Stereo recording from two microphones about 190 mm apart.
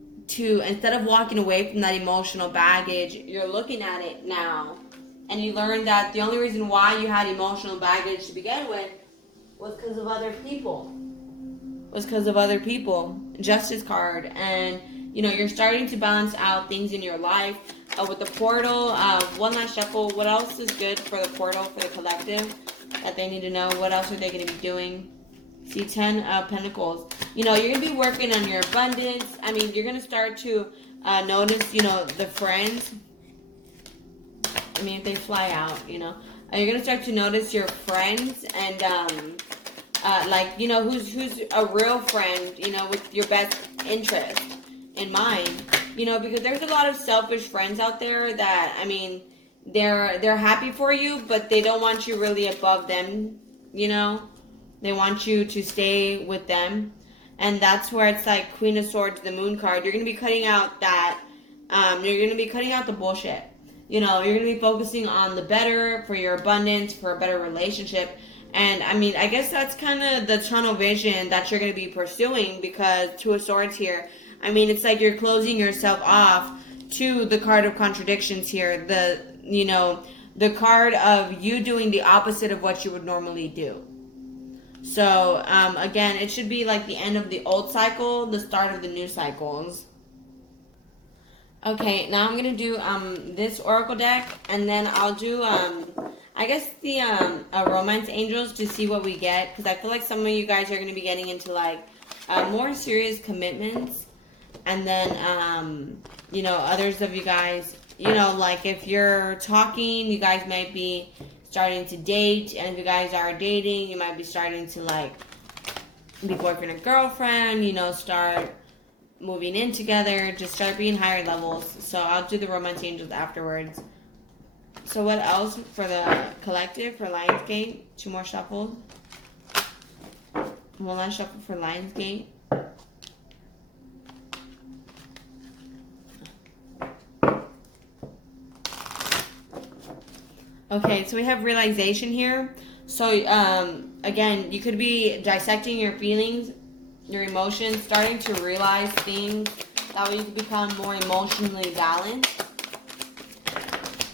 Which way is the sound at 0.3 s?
40° left (ahead or behind).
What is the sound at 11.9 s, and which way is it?
Speech, 35° left (ahead or behind).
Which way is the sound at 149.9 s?
25° left (ahead or behind).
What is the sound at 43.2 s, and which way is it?
Speech, 35° left (ahead or behind).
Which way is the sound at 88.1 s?
30° left (ahead or behind).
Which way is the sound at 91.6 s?
30° left (ahead or behind).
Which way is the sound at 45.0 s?
35° left (ahead or behind).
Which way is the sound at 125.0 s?
35° left (ahead or behind).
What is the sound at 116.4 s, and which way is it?
Speech, 40° left (ahead or behind).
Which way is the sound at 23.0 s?
35° left (ahead or behind).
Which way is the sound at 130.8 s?
35° left (ahead or behind).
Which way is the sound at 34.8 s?
35° left (ahead or behind).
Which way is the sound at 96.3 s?
35° left (ahead or behind).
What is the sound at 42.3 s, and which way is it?
Speech, 15° left (ahead or behind).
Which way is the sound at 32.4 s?
35° left (ahead or behind).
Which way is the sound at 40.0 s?
35° left (ahead or behind).